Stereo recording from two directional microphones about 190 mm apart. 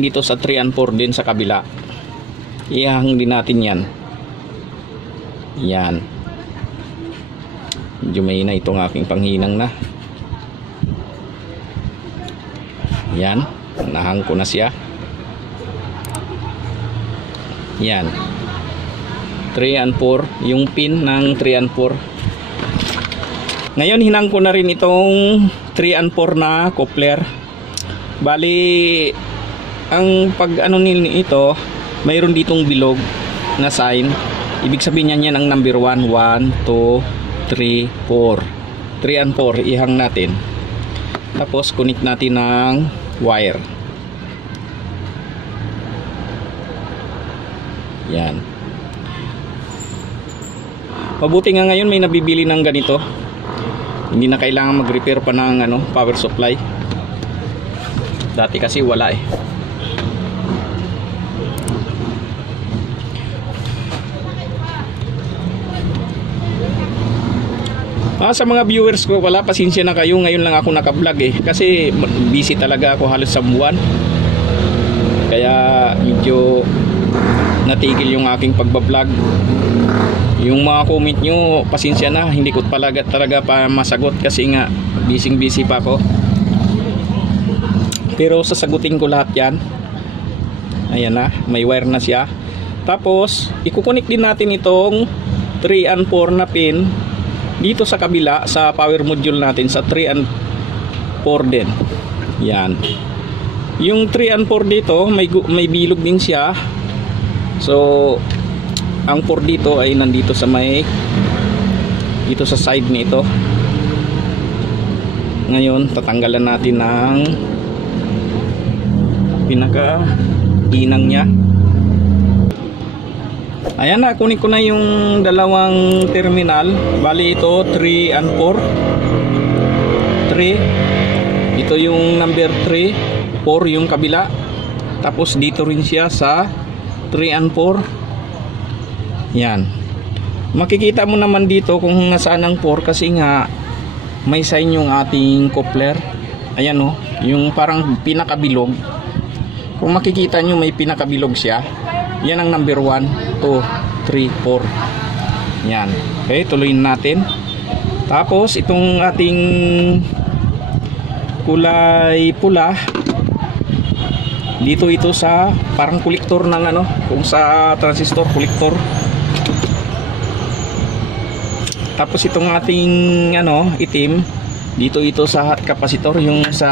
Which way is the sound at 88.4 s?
40° left (ahead or behind).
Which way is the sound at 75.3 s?
35° left (ahead or behind).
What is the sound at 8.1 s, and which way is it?
Speech, 35° left (ahead or behind).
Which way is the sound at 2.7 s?
30° left (ahead or behind).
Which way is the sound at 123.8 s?
40° left (ahead or behind).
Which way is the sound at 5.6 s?
35° left (ahead or behind).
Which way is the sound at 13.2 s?
40° left (ahead or behind).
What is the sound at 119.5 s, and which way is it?
Speech, 40° left (ahead or behind).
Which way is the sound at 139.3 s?
35° left (ahead or behind).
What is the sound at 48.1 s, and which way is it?
Speech, 35° left (ahead or behind).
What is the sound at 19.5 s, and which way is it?
Speech, 30° left (ahead or behind).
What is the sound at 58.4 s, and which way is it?
Speech, 45° left (ahead or behind).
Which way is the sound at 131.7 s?
30° left (ahead or behind).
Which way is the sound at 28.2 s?
35° left (ahead or behind).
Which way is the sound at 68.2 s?
40° left (ahead or behind).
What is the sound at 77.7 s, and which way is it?
Speech, 40° left (ahead or behind).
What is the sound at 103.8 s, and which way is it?
Speech, 35° left (ahead or behind).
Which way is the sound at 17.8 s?
40° left (ahead or behind).